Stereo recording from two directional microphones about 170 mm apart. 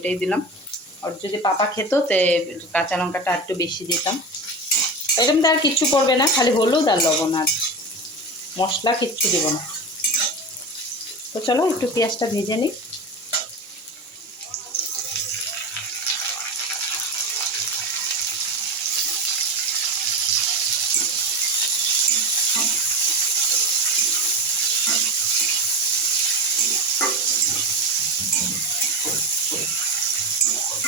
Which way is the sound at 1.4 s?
25° left (ahead or behind).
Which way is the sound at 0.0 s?
5° left (ahead or behind).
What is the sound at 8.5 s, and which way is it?
Speech, 25° left (ahead or behind).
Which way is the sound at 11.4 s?
25° left (ahead or behind).